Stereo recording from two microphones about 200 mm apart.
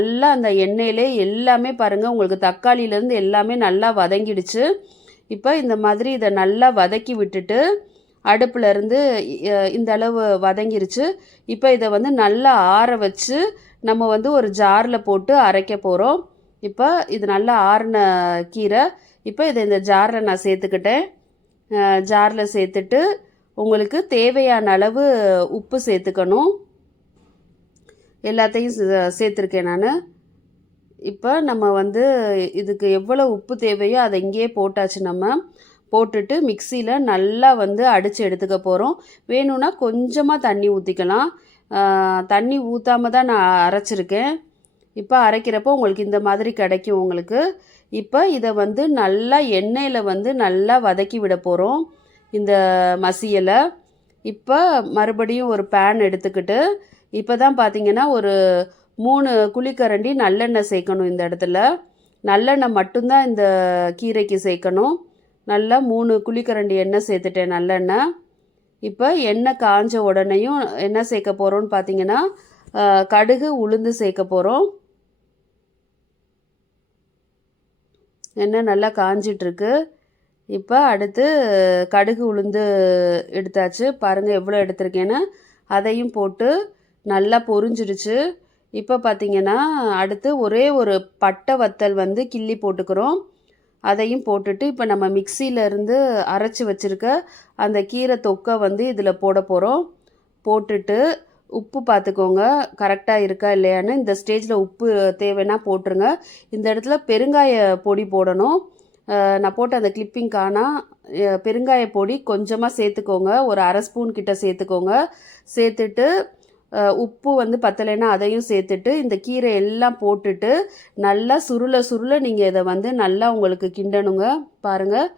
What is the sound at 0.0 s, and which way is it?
A woman's voice, 10° left (ahead or behind).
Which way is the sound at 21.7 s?
10° left (ahead or behind).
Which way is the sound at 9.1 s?
5° left (ahead or behind).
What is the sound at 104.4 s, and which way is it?
Speech, 10° left (ahead or behind).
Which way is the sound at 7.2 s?
55° left (ahead or behind).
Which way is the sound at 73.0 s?
55° left (ahead or behind).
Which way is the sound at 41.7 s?
10° left (ahead or behind).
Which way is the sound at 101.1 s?
5° left (ahead or behind).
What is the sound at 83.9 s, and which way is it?
A woman's voice, 5° left (ahead or behind).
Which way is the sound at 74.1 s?
10° left (ahead or behind).